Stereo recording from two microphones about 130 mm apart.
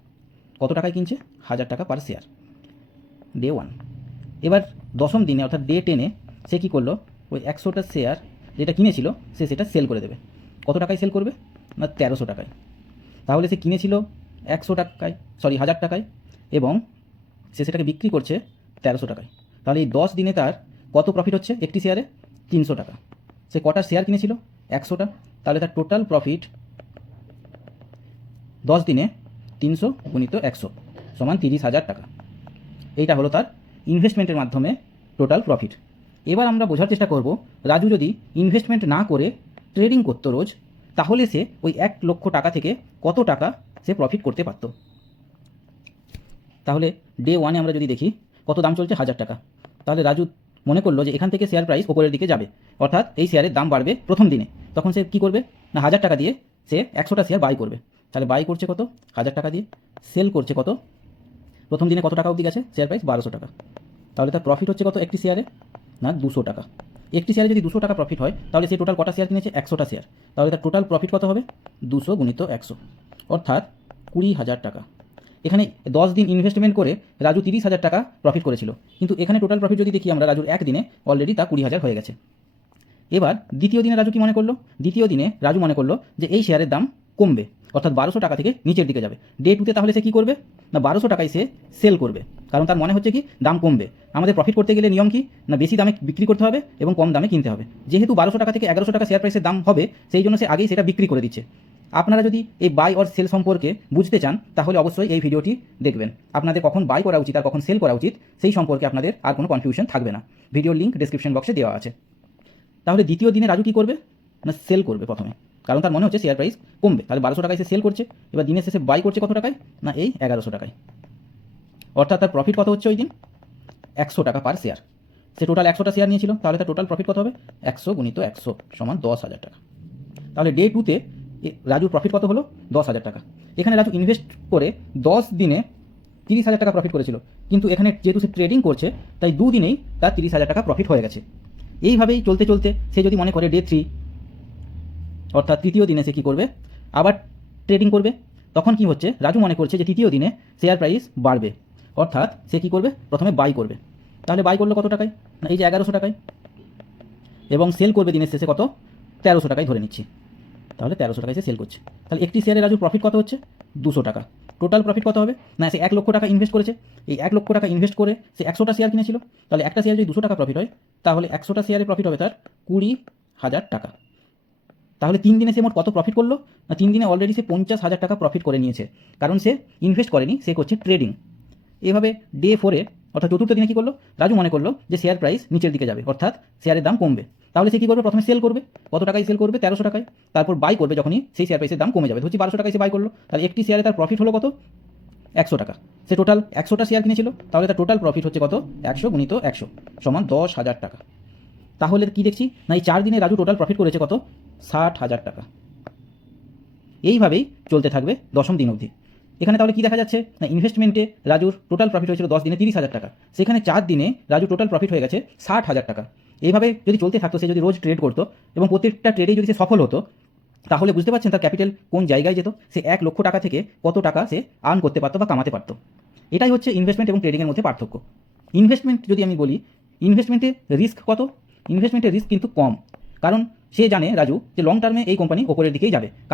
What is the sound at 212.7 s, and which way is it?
Speech, 25° left (ahead or behind).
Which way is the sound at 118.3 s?
30° left (ahead or behind).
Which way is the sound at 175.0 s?
30° left (ahead or behind).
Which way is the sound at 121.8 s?
35° left (ahead or behind).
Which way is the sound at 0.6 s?
25° left (ahead or behind).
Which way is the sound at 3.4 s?
25° left (ahead or behind).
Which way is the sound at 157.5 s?
35° left (ahead or behind).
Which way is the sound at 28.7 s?
25° left (ahead or behind).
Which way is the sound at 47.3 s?
30° left (ahead or behind).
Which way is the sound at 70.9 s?
40° left (ahead or behind).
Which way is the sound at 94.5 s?
25° left (ahead or behind).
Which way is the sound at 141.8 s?
30° left (ahead or behind).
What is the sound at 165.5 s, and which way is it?
Speech, 30° left (ahead or behind).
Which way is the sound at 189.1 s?
30° left (ahead or behind).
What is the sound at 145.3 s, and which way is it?
Speech, 30° left (ahead or behind).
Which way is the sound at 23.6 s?
25° left (ahead or behind).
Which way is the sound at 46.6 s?
30° left (ahead or behind).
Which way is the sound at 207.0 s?
25° left (ahead or behind).